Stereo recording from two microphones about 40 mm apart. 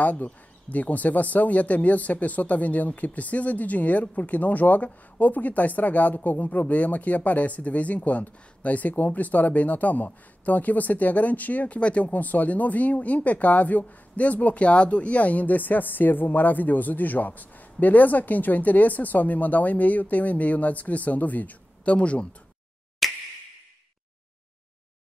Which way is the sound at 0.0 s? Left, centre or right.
Left.